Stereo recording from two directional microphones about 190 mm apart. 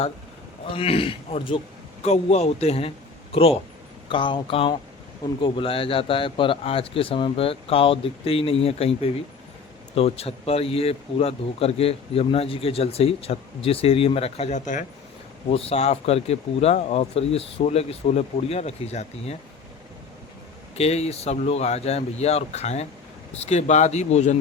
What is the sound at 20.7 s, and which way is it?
Speech, 35° left (ahead or behind).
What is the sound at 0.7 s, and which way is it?
A man's voice, 30° left (ahead or behind).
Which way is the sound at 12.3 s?
30° left (ahead or behind).